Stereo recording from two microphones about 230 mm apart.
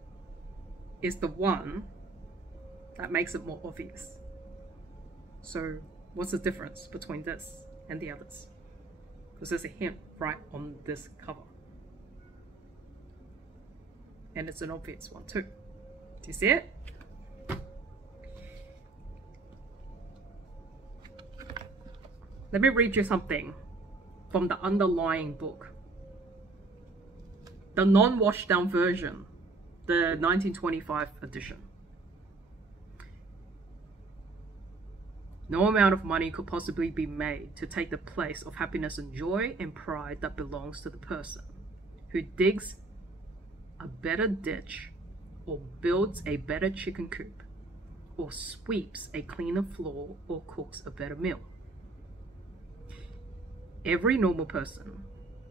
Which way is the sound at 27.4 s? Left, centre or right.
Centre.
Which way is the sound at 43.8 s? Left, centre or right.
Centre.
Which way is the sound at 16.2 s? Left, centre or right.
Centre.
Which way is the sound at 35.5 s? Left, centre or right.
Centre.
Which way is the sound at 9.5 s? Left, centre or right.
Centre.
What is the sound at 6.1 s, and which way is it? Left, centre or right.
A woman's voice, centre.